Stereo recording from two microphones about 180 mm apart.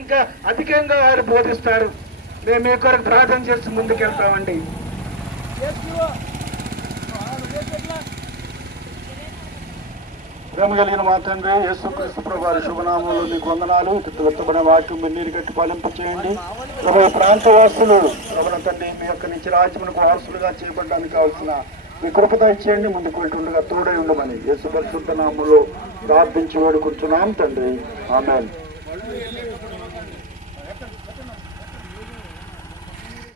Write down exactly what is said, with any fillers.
ఇంకా అధికంగా వారు బోధిస్తారు. మేము మీ కొరకు ప్రార్థన చేసి ముందుకెళ్తామండి. ప్రేమ కలిగిన మా తండ్రి యేసుక్రీస్తు ప్రభు వారి శుభనామంలో మీకు వందనాలు. విత్తబడిన వాక్యం మీరు నీరు కట్టి పాలింపు చేయండి. ప్రభు ప్రాంతవాసులు ప్రభు తండ్రి మీ యొక్క నుంచి రాజ్యమునకు వారసులుగా చేపట్టడానికి కావాల్సిన మీ కృపత ఇచ్చేయండి. ముందుకు వెళ్తుండగా తోడై ఉండమని యేసు పరిశుద్ధ నామములో ప్రార్థించి వేడుకుంటున్నాం తండ్రి. ఆమేన్.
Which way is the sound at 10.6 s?
35° right (ahead or behind).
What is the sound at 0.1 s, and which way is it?
A man's voice, 55° right (ahead or behind).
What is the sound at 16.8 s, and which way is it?
A man's voice, 40° right (ahead or behind).